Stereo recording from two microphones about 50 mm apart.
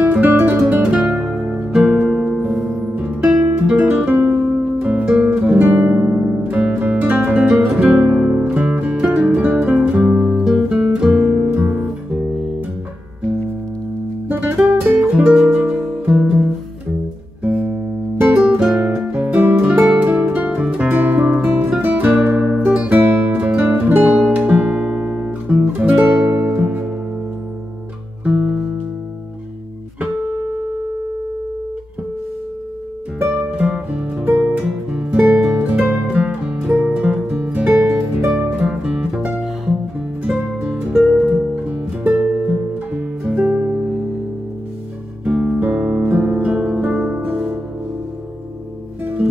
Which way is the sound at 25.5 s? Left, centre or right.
Right.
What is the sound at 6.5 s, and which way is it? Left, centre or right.
Music, right.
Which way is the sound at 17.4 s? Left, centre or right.
Right.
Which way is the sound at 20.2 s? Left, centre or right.
Right.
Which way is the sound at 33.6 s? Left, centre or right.
Centre.